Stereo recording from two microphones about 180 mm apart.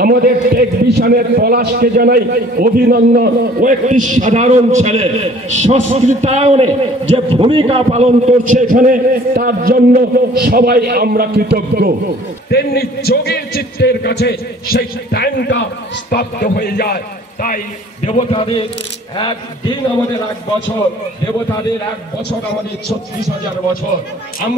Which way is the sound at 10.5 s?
55° right (ahead or behind).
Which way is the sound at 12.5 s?
60° left (ahead or behind).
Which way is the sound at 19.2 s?
25° left (ahead or behind).